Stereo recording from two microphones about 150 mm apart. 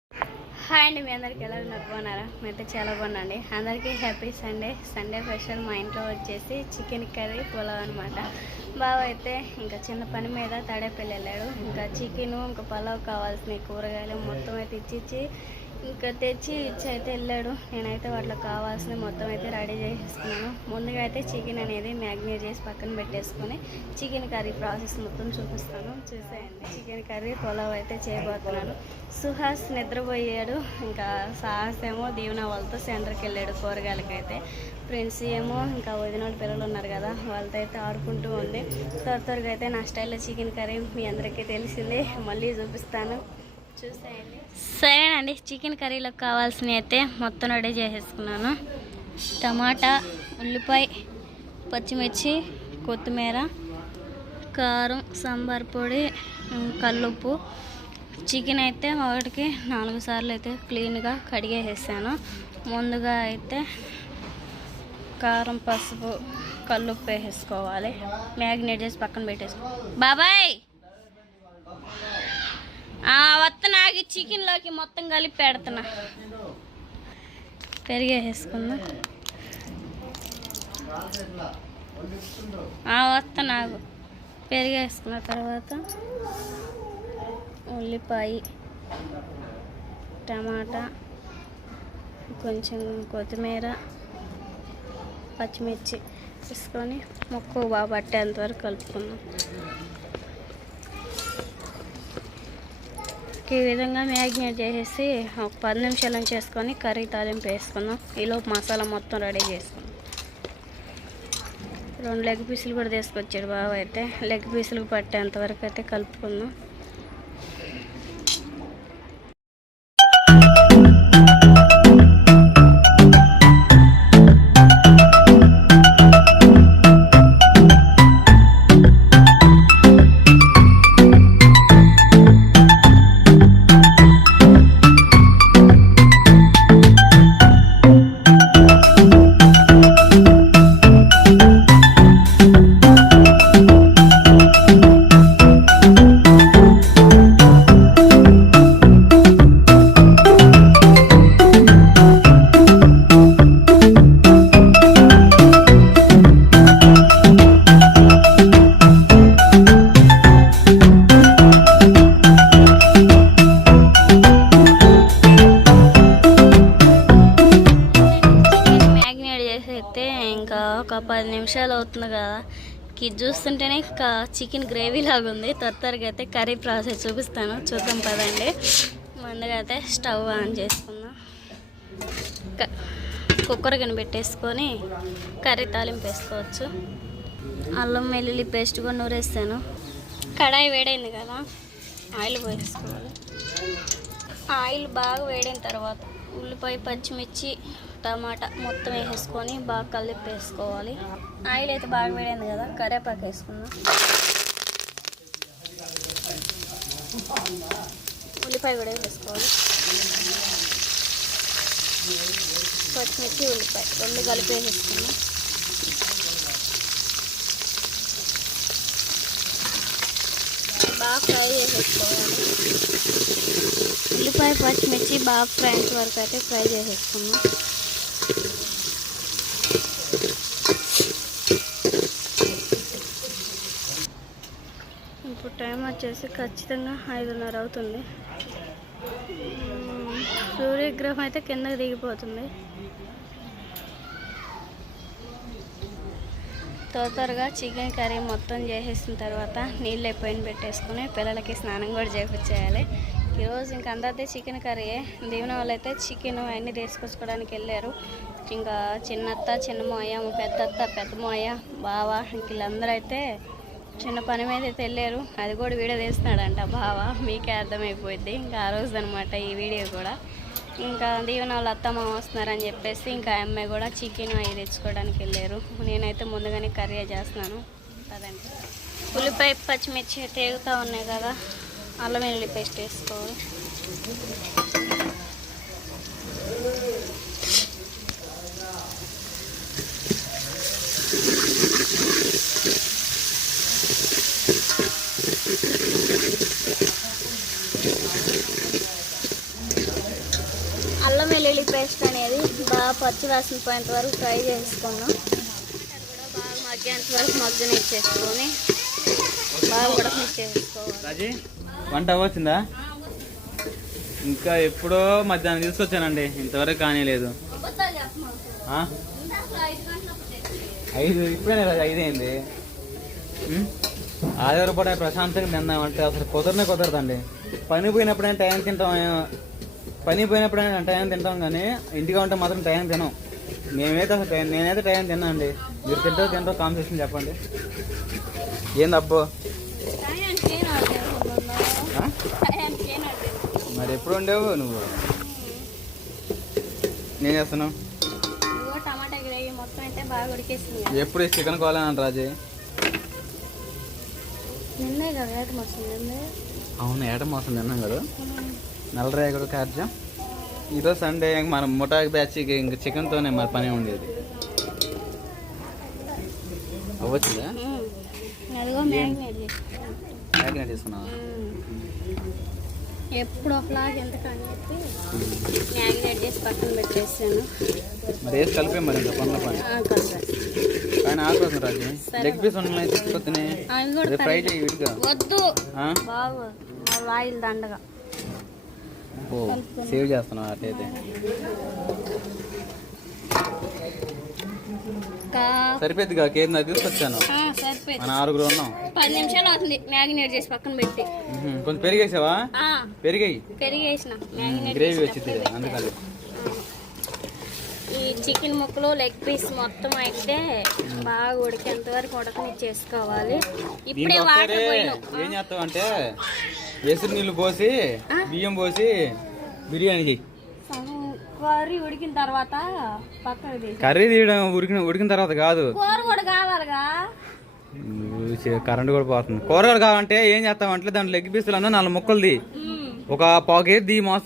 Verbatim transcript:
Hi అండి, మీ అందరికి ఎలా ఉన్నారు? బాగున్నారా? మేమైతే చాలా బాగున్నాండి. అందరికీ హ్యాపీ సండే. సండే స్పెషల్ మా ఇంట్లో వచ్చేసి చికెన్ కర్రీ పులావ్ అనమాట. బావ అయితే ఇంకా చిన్న పని మీద తాడేపల్లి వెళ్ళాడు. ఇంకా చికెను ఇంకా పులావ్ కావాల్సిన కూరగాయలు మొత్తం అయితే ఇచ్చిచ్చి ఇంకా తెచ్చి ఇచ్చి అయితే వెళ్ళాడు. నేనైతే వాటిలో కావాల్సిన మొత్తం అయితే రెడీ చేసేసుకున్నాను. ముందుగా అయితే చికెన్ అనేది మ్యాగ్నేట్ చేసి పక్కన పెట్టేసుకొని చికెన్ కర్రీ ప్రాసెస్ మొత్తం చూపిస్తాను, చూసేయండి. చికెన్ కర్రీ పులావ్ అయితే చేయబోతున్నాను. సుహాస్ నిద్రపోయాడు. ఇంకా సాహస్ ఏమో దీవెన వాళ్ళతో సెంటర్కి వెళ్ళాడు కూరగాయలకైతే. ఫ్రెండ్స్ ఏమో ఇంకా వదిన పిల్లలు ఉన్నారు కదా, వాళ్ళతో అయితే ఆడుకుంటూ ఉంది. త్వర త్వరగా అయితే నా స్టైల్లో చికెన్ కర్రీ మీ అందరికీ తెలిసిందే, మళ్ళీ చూపిస్తాను, చూసేయండి. సరేనండి, చికెన్ కర్రీలోకి కావాల్సినవి అయితే మొత్తం రెడీ చేసేసుకున్నాను. టమాటా, ఉల్లిపాయ, పచ్చిమిర్చి, కొత్తిమీర, కారం, సాంబార్ పొడి, కల్లుప్పు. చికెన్ అయితే ఒకటికి నాలుగు సార్లు అయితే క్లీన్గా కడిగేసేసాను. ముందుగా అయితే కారం, పసుపు, కల్లుప్పు వేసేసుకోవాలి. మ్యాగ్నేట్ చేసి పక్కన పెట్టేసుకో. బాబాయ్ వత్త నాకు చికెన్లోకి మొత్తం కలిపి పెడుతున్నా. పెరిగేసుకుందాం. వత్త నాకు పెరిగేసుకున్న తర్వాత ఉల్లిపాయ, టమాటా, కొంచెం కొత్తిమీర, పచ్చిమిర్చి తీసుకొని ముక్క బాగా పట్టేంత వరకు కలుపుకుందాం. ఈ విధంగా మ్యాగ్నేట్ చేసేసి ఒక పది నిమిషాలు చేసుకొని కర్రీ తాలింపు వేసుకుందాం. ఈలోపు మసాలా మొత్తం రెడీ చేసుకుందాం. రెండు లెగ్ పీసులు కూడా తీసుకొచ్చాడు బావ అయితే. లెగ్ పీసులకు పట్టేంత వరకు అయితే కలుపుకుందాం. ఒక పది నిమిషాలు అవుతుంది కదా, ఇది చూస్తుంటేనే ఇంకా చికెన్ గ్రేవీ లాగా ఉంది. త్వరగా అయితే కర్రీ ప్రాసెస్ చూపిస్తాను, చూద్దాం పదండి. ముందుగా అయితే స్టవ్ ఆన్ చేసుకుందాం. కుక్కర్ గిన్నె పెట్టేసుకొని కర్రీ తాలింపు వేసుకోవచ్చు. అల్లం వెల్లుల్లి పేస్ట్ కూడా నూరేస్తాను. కడాయి వేడైంది కదా, ఆయిల్ పోసేసుకోవాలి. ఆయిల్ బాగా వేడైన తర్వాత ఉల్లిపాయ, పచ్చిమిర్చి, టమాటా మొత్తం వేసేసుకొని బాగా కలిపి వేసుకోవాలి. ఆయిల్ అయితే బాగా వేడైంది కదా, కరివేపాకు వేసుకుందాం. ఉల్లిపాయ కూడా వేసుకోవాలి. పచ్చిమిర్చి, ఉల్లిపాయ రెండు కలిపి వేసేసుకుందాం. బాగా ఫ్రై చేసేసుకోవాలి. ఉల్లిపాయ, పచ్చిమిర్చి బాగా ఫ్రైస్ వరకు అయితే ఫ్రై చేసేసుకున్నాం. ఇప్పుడు టైం వచ్చేసి ఖచ్చితంగా ఐదున్నర అవుతుంది. సూర్యగ్రహం అయితే కిందకి దిగిపోతుంది. త్వరగా చికెన్ కర్రీ మొత్తం చేసేసిన తర్వాత నీళ్ళు అయిపోయిన పెట్టేసుకుని పిల్లలకి స్నానం కూడా చేయించేయాలి. ఈరోజు ఇంకా అందరిదే చికెన్ కర్రీయే. దీవెన వాళ్ళు అయితే చికెన్ అవన్నీ తీసుకొచ్చుకోవడానికి వెళ్ళారు. ఇంకా చిన్నత్త చిన్నమోయ, పెద్దత్త పెద్దమోయ, బావ వీళ్ళందరూ అయితే చిన్న పని మీద అయితే వెళ్ళారు. అది కూడా వీడియో తీస్తున్నాడంట బావ. మీకే అర్థమైపోద్ది ఇంకా ఆ రోజు అనమాట ఈ వీడియో కూడా. ఇంకా దీవెన వాళ్ళు అత్తమ్మ వస్తున్నారని చెప్పేసి ఇంకా అమ్మాయి కూడా చికెన్ అవి తెచ్చుకోవడానికి వెళ్ళారు. నేనైతే ముందుగానే కర్రీ చేస్తున్నాను అదండి. ఉల్లిపాయ పచ్చిమిర్చి తేగుతూ ఉన్నాయి కదా, అల్లం వెల్లుల్లి పేస్ట్ వేసుకోవాలి. అల్లం వెల్లుల్లి పేస్ట్ అనేది బాగా పచ్చివాసన పోయేంత వరకు ఫ్రై చేసుకున్నాం. కూడా బాగా మగ్గేంత వరకు మగ్గనిచ్చేసుకొని బాగా ఉడకనిచ్చేసుకోవాలి. వంట వచ్చిందా? ఇంకా ఎప్పుడో మధ్యాహ్నం తీసుకొచ్చానండి, ఇంతవరకు కానీ లేదు. ఐదు ఇప్పుడే ఐదైంది. ఆదివారం పూట ప్రశాంతంగా తిందామంటే అసలు కుదరనే కుదరదండి. పని పోయినప్పుడైనా టైం తింటాం, పని పోయినప్పుడైనా టైం తింటాం కానీ ఇంటిగా ఉంటే మాత్రం టైం తినాం. మేమైతే అసలు టైం నేనైతే టైం తిన్నా అండి. మీరు తింటో తింటో కాంపిటీషన్ చెప్పండి. ఏంది అబ్బో మరి ఎప్పుడు ఉండేవు నువ్వు? నేను చేస్తున్నావు ఎప్పుడు చికెన్ కోవాలని రాజే? అవును ఏట మోసం తిన్నాం కదా. నల్లరేగడు కార్యం. ఈరోజు సండే మనం ముఠాకి బ్యాచ్ ఇంక చికెన్తోనే మరి పని ఉండేది. అవ్వచ్చుదా? మ్యాగ్నేట్ తీసుకున్నావా? ఎప్పుడు ఒకలాగా ఎందుకని చెప్పి మ్యాగ్నేట్ చేసి పక్కన పెట్టేసాను. మరి వేసి కలిపే మరి ఇంకా పనుల పని కానీ ఆకోసం రాజు. లెగ్ పీస్ ఉన్నాయి తీసుకొచ్చిన ఫ్రై చేయి విడిగా. వద్దు ఆయిల్ దండగా సేవ్ చేస్తున్నావు అట్లయితే. సరిపోద్దిగా కేజీ నాకు తీసుకొచ్చాను. మన ఆరుగురు ఉన్నాం. పది నిమిషాలు అవుతుంది మ్యాగ్నేట్ చేసి పక్కన పెట్టి. కొంచెం పెరిగేసావా? పెరిగాయి పెరిగేసిన గ్రేవీ వచ్చింది అందుకని. ఈ చికెన్ ముక్కలు లెగ్ పీస్ మొత్తం అయితే బాగా ఉడికేంత వరకు ఉడకని చేసుకోవాలి. ఇప్పుడే వాటర్ ఏం చేస్తావు అంటే ఎసురు నీళ్ళు పోసి బియ్యం పోసి బిర్యానీ చెయ్యి. కర్రీ ఉడికిన తర్వాత పక్కన కర్రీ తీయడం ఉడికిన ఉడికిన తర్వాత కాదు, కూర కూడా కావాలిగా. కరెంట్ కూడా పోతుంది. కూర కూడా కావాలంటే ఏం చేస్తామంటే దాంట్లో లెగ్ పీసులు అన్నా నాలుగు ముక్కలు ది ఒక పావు కేజీ ది మోస్తా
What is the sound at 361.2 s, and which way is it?
A man's voice, centre (ahead or behind).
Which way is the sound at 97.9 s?
15° right (ahead or behind).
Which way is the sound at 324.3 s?
15° left (ahead or behind).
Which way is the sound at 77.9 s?
5° left (ahead or behind).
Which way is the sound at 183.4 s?
5° left (ahead or behind).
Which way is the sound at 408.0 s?
90° left.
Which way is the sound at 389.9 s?
5° left (ahead or behind).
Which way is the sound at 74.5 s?
20° right (ahead or behind).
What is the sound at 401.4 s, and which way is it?
Speech, 15° left (ahead or behind).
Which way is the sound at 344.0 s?
5° left (ahead or behind).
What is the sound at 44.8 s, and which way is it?
A woman's voice, centre (ahead or behind).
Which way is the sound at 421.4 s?
10° left (ahead or behind).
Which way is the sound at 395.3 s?
70° left (ahead or behind).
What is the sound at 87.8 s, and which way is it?
A woman's voice, 10° right (ahead or behind).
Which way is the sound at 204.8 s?
20° left (ahead or behind).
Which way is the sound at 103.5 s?
15° right (ahead or behind).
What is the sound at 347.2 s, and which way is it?
Speech, 15° right (ahead or behind).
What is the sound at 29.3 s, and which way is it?
A woman's voice, 10° left (ahead or behind).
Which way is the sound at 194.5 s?
5° left (ahead or behind).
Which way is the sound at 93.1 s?
10° right (ahead or behind).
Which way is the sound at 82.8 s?
Centre (ahead or behind).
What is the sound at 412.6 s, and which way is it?
Speech, 90° left.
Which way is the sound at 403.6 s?
90° left.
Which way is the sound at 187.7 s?
15° right (ahead or behind).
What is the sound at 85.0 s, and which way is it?
A woman's voice, 15° right (ahead or behind).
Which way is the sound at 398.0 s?
20° left (ahead or behind).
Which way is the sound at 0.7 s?
15° left (ahead or behind).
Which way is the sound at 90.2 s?
10° right (ahead or behind).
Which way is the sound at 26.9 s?
15° left (ahead or behind).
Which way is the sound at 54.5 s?
Centre (ahead or behind).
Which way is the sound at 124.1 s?
Centre (ahead or behind).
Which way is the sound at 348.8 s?
25° left (ahead or behind).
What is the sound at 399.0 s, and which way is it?
A woman's voice, 90° left.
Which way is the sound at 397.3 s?
45° left (ahead or behind).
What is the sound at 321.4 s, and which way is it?
A man's voice, 25° left (ahead or behind).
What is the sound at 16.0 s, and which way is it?
A woman's voice, 15° left (ahead or behind).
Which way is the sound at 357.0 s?
Centre (ahead or behind).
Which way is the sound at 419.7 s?
35° left (ahead or behind).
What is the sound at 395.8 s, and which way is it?
Speech, 15° left (ahead or behind).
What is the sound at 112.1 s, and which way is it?
Speech, 10° right (ahead or behind).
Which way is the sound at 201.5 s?
20° left (ahead or behind).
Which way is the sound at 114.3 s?
15° right (ahead or behind).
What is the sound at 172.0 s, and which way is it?
A woman's voice, 5° left (ahead or behind).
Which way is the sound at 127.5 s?
Centre (ahead or behind).